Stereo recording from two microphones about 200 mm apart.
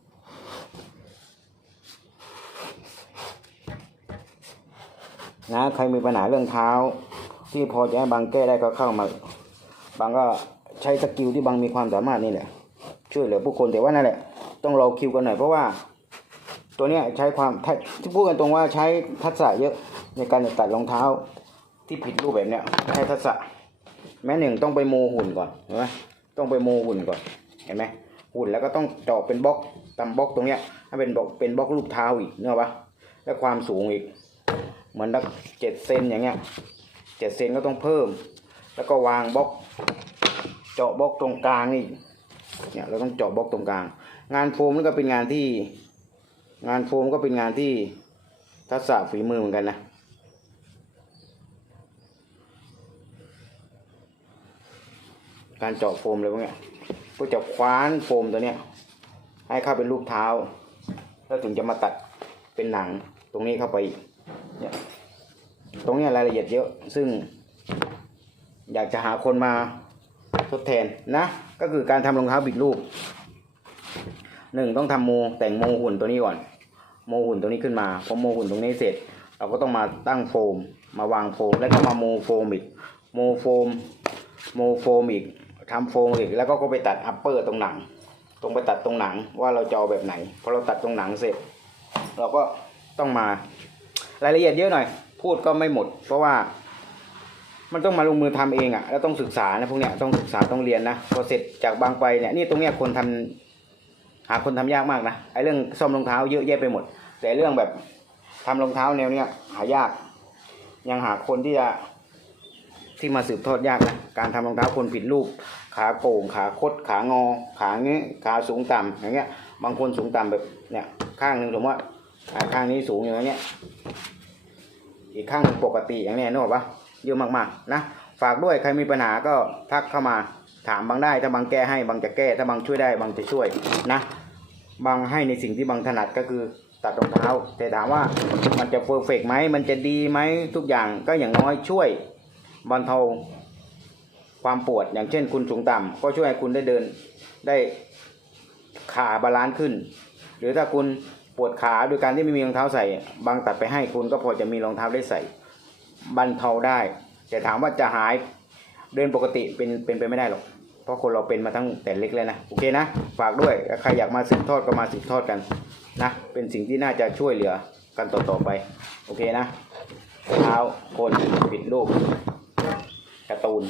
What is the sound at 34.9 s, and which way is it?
Speech, 5° left (ahead or behind).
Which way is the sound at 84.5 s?
10° left (ahead or behind).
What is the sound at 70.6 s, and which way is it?
Speech, 20° left (ahead or behind).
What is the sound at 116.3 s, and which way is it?
Speech, 10° left (ahead or behind).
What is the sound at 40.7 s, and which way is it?
A man's voice, centre (ahead or behind).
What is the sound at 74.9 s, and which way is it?
Speech, 15° right (ahead or behind).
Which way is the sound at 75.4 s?
10° left (ahead or behind).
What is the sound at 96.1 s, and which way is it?
Speech, 10° left (ahead or behind).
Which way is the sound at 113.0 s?
10° left (ahead or behind).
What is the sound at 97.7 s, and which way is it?
Speech, 10° left (ahead or behind).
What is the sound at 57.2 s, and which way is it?
Speech, 15° left (ahead or behind).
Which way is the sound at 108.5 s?
Centre (ahead or behind).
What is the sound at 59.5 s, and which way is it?
Speech, 10° left (ahead or behind).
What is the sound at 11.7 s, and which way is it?
Speech, 10° left (ahead or behind).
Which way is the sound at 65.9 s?
10° left (ahead or behind).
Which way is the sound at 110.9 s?
10° left (ahead or behind).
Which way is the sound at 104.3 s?
10° left (ahead or behind).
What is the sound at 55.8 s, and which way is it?
Speech, 5° left (ahead or behind).